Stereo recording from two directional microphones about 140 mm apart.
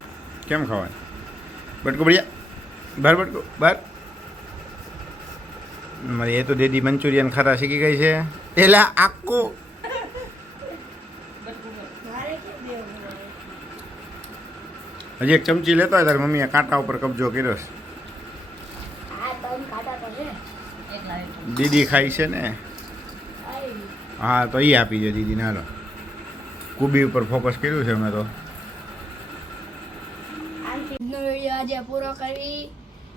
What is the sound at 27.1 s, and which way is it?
Speech, 5° right (ahead or behind).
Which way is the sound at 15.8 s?
15° right (ahead or behind).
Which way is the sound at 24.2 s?
15° right (ahead or behind).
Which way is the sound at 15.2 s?
5° right (ahead or behind).